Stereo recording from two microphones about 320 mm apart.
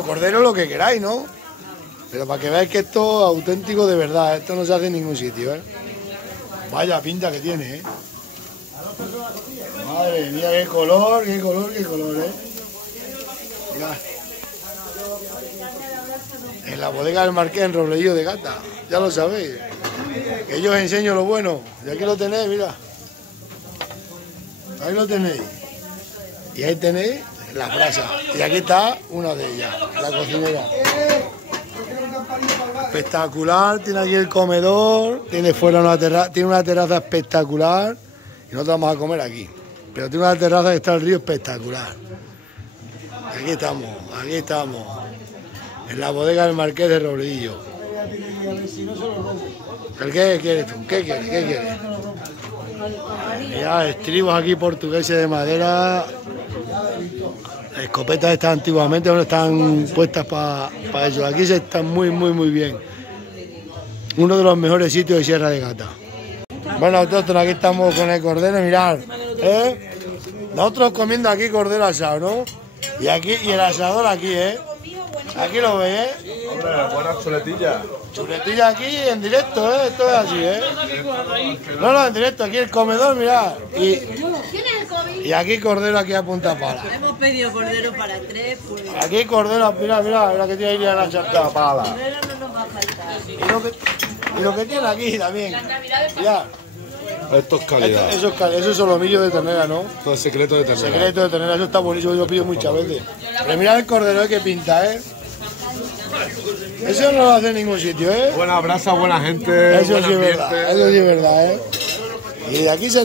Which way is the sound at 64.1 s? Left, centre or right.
Centre.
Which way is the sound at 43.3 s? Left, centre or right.
Centre.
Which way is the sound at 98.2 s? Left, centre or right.
Centre.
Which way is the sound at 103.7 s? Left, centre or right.
Centre.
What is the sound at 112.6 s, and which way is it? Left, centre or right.
Speech, centre.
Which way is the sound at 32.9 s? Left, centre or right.
Centre.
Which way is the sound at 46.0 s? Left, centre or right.
Centre.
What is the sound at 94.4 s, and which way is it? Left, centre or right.
A man's voice, centre.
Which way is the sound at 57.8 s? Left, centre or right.
Centre.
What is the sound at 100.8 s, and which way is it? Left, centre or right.
A man's voice, centre.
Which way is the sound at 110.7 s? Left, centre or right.
Right.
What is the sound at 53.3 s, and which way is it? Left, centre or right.
A man's voice, centre.